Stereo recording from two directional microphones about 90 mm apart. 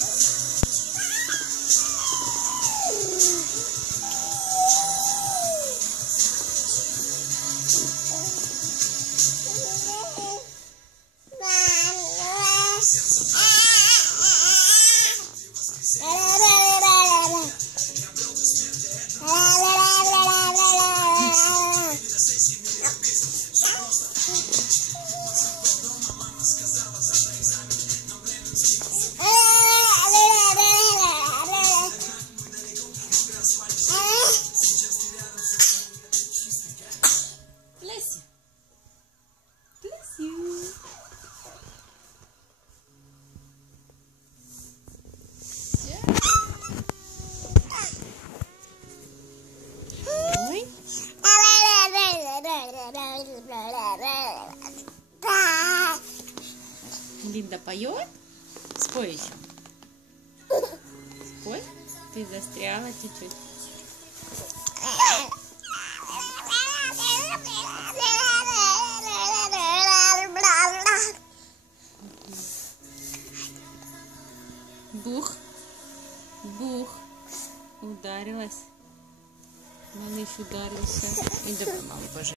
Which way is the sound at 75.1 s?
85° right.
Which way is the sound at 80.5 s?
90° right.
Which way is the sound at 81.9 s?
40° right (ahead or behind).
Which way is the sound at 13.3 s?
65° left (ahead or behind).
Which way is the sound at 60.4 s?
60° left (ahead or behind).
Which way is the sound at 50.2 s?
25° left (ahead or behind).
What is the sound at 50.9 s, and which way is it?
Babbling, 35° left (ahead or behind).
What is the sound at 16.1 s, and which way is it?
Babbling, 85° left.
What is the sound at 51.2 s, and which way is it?
Babbling, 20° left (ahead or behind).